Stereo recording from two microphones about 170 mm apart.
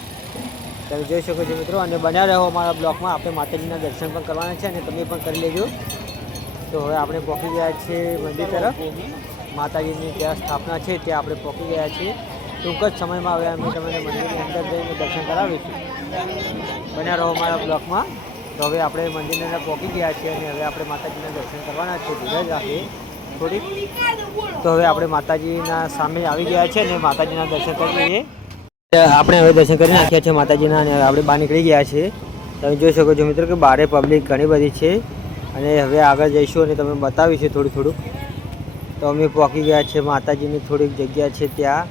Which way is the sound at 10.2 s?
20° left (ahead or behind).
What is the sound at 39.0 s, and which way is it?
A man's voice, 15° left (ahead or behind).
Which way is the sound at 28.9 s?
30° left (ahead or behind).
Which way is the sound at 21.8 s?
20° left (ahead or behind).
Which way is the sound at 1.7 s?
25° left (ahead or behind).